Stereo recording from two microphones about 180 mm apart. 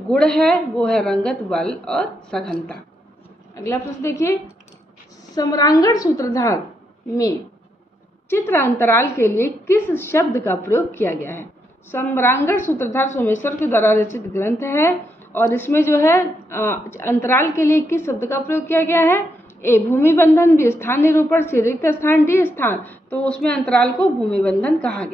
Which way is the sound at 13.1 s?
10° left (ahead or behind).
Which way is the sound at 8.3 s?
15° left (ahead or behind).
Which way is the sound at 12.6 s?
15° left (ahead or behind).